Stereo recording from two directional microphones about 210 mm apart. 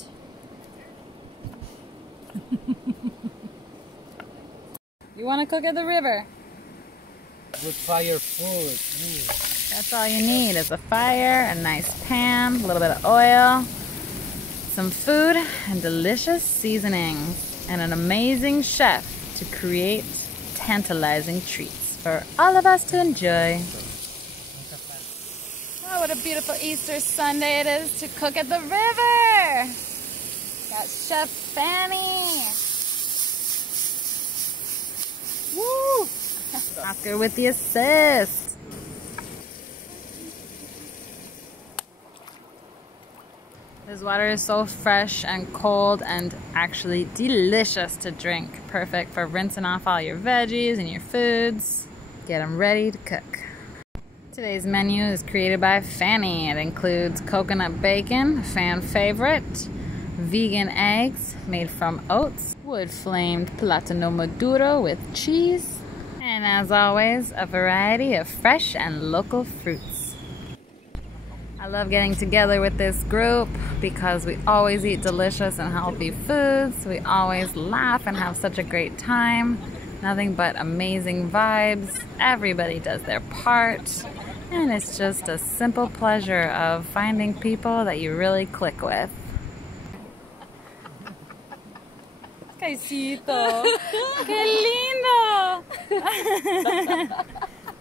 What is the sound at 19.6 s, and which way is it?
Speech, 10° left (ahead or behind).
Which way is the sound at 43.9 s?
10° left (ahead or behind).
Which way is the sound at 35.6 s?
15° left (ahead or behind).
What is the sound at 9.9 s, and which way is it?
Speech, 10° left (ahead or behind).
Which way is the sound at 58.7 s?
5° left (ahead or behind).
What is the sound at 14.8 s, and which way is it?
Speech, 5° left (ahead or behind).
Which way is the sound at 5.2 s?
20° right (ahead or behind).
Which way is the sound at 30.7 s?
15° right (ahead or behind).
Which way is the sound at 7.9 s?
35° right (ahead or behind).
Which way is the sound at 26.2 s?
Centre (ahead or behind).